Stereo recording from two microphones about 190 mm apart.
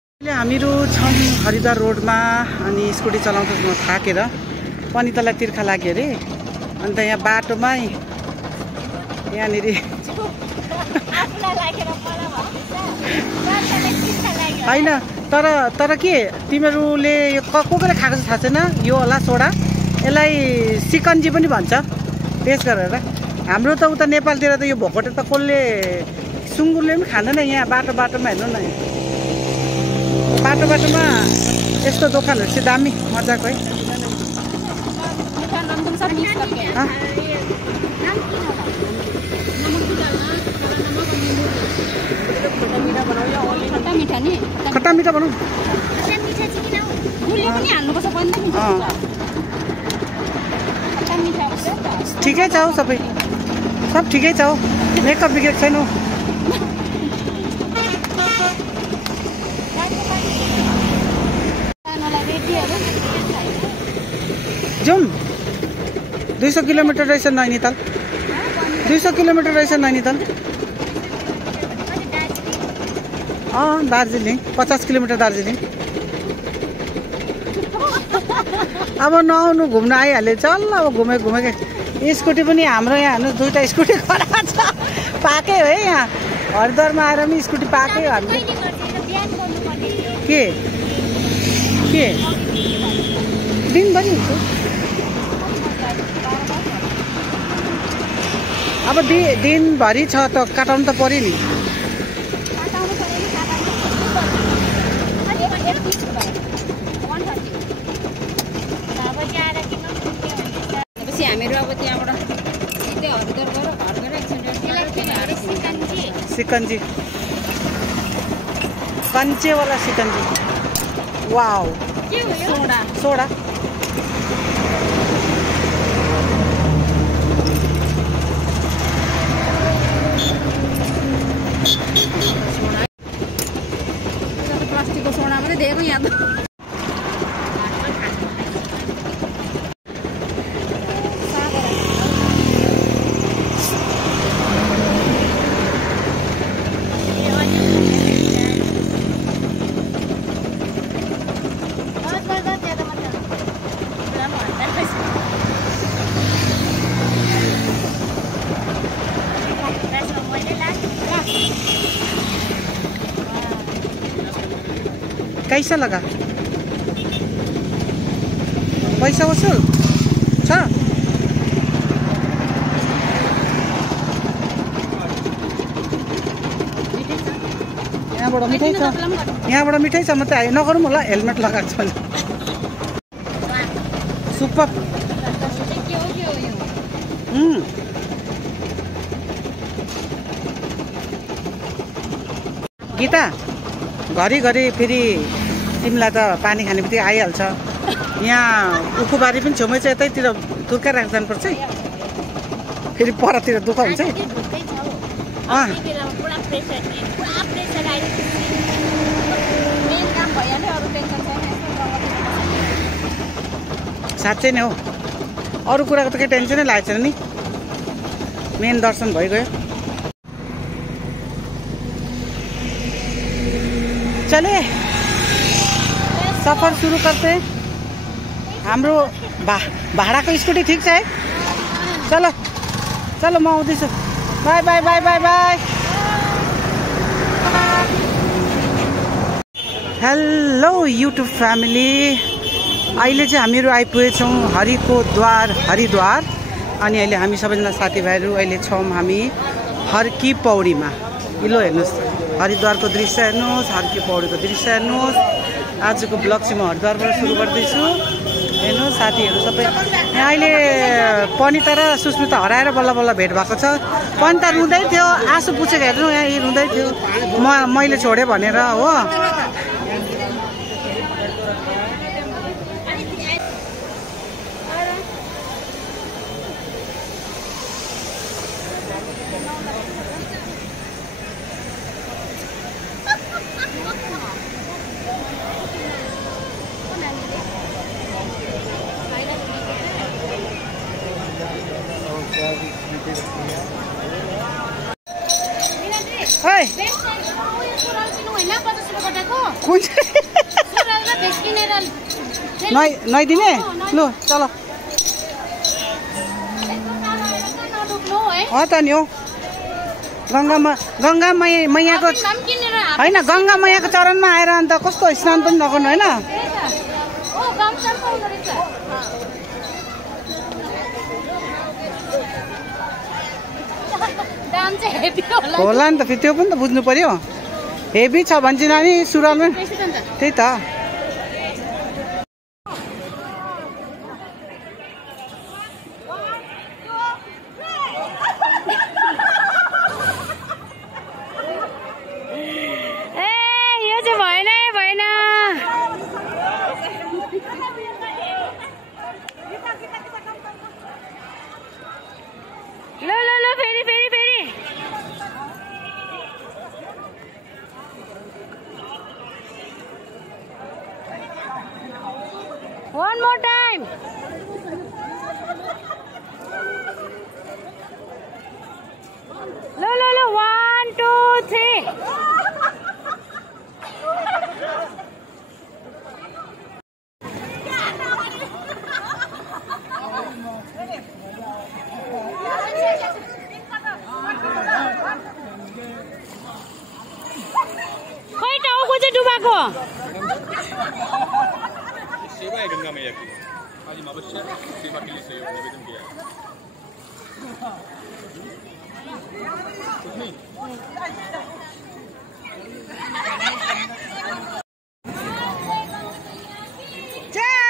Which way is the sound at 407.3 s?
Centre (ahead or behind).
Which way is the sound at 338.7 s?
15° left (ahead or behind).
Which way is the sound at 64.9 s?
5° right (ahead or behind).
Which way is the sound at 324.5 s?
5° right (ahead or behind).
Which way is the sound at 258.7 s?
Centre (ahead or behind).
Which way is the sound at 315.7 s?
Centre (ahead or behind).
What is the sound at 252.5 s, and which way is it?
Speech, 15° right (ahead or behind).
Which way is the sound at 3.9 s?
Centre (ahead or behind).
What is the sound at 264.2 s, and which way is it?
Speech, centre (ahead or behind).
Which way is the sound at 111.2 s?
50° left (ahead or behind).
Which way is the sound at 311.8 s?
10° right (ahead or behind).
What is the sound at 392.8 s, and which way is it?
Speech, 40° left (ahead or behind).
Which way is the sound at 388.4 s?
Centre (ahead or behind).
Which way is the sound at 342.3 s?
10° left (ahead or behind).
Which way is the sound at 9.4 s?
5° right (ahead or behind).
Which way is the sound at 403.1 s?
Centre (ahead or behind).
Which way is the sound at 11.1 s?
10° right (ahead or behind).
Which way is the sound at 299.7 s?
Centre (ahead or behind).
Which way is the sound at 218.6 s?
5° right (ahead or behind).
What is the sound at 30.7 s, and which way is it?
Speech, centre (ahead or behind).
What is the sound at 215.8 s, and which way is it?
Speech, 5° right (ahead or behind).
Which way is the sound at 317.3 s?
5° right (ahead or behind).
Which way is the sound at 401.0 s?
Centre (ahead or behind).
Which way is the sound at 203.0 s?
5° right (ahead or behind).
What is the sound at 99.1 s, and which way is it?
Speech, 5° right (ahead or behind).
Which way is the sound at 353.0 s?
15° left (ahead or behind).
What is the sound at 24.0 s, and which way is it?
Speech, centre (ahead or behind).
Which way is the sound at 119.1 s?
Centre (ahead or behind).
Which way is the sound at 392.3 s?
40° left (ahead or behind).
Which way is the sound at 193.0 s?
5° right (ahead or behind).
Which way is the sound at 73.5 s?
10° right (ahead or behind).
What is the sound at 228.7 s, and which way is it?
Speech, 5° right (ahead or behind).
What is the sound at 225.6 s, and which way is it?
Vehicle, 30° right (ahead or behind).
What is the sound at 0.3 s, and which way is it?
Speech, 5° right (ahead or behind).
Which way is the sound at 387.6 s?
10° left (ahead or behind).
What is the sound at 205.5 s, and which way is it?
Speech, 5° right (ahead or behind).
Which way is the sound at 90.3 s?
10° right (ahead or behind).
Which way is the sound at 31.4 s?
Centre (ahead or behind).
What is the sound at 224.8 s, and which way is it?
Vehicle, 70° right (ahead or behind).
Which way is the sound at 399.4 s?
55° right (ahead or behind).